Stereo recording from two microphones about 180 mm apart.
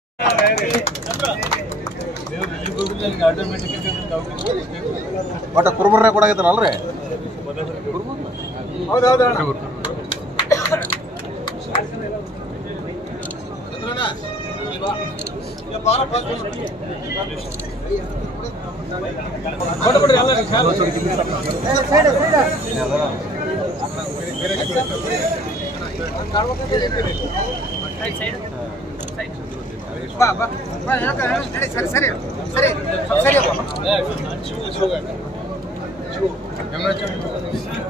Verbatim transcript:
but ಕುರುಬರ್ರೆ ಕೂಡ ಆಗಿದ್ದಾರಲ್ರಿ ಬಾ ಬಾ ಬಾ ನಡಿ ಸರಿ ಸರಿ ಸರಿ ಸರಿ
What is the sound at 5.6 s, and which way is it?
A man's voice, 10° right (ahead or behind).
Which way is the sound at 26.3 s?
25° left (ahead or behind).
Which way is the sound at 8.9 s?
20° left (ahead or behind).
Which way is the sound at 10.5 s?
15° left (ahead or behind).